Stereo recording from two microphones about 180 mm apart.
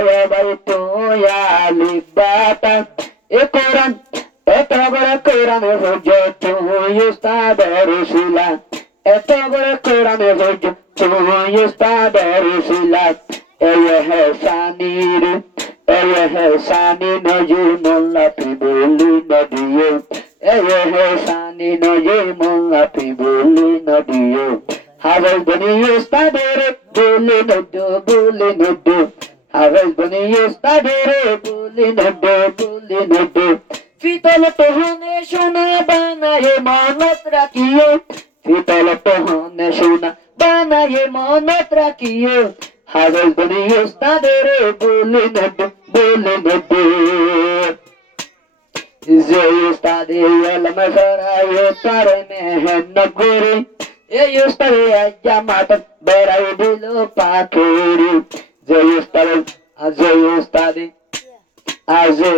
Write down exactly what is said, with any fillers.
বাইতু ইয়া লিবাতান এ কোরআন এত বড় কোরআন হুজ্জত উস্তাদের শিলা এত বড় কোরআন হুজ্জত উস্তাদের শিলা এই হাসানির এই হাসানি নজরুল মোল্লা পিবলি নদিও এই হাসানি নজরুল মোল্লা পিবলি নদিও হাওয়াজ বনি উস্তাদের বলি নদু বলি নদু হাওয়াজ বনি উস্তাদের বলি নদু বলি নদু পিতল তোহনে সোনা বানায়ে মনত রাখিও পিতল তোহনে সোনা বানায়ে মনত রাখিও হাওয়াজ বনি উস্তাদের বলি নদু বলি নদু যে উস্তাদে ইলম সরায়ে তারে মেহনত করে এই উস্তাদে জামাত বেড়াই দিল পাখি যে উস্তাদে আজ উস্তাদে আজ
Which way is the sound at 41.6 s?
40° left (ahead or behind).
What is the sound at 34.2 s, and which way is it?
A man's voice, 40° left (ahead or behind).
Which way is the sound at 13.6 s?
40° left (ahead or behind).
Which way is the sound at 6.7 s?
35° left (ahead or behind).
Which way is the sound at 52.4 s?
40° left (ahead or behind).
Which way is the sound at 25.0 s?
40° left (ahead or behind).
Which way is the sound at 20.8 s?
40° left (ahead or behind).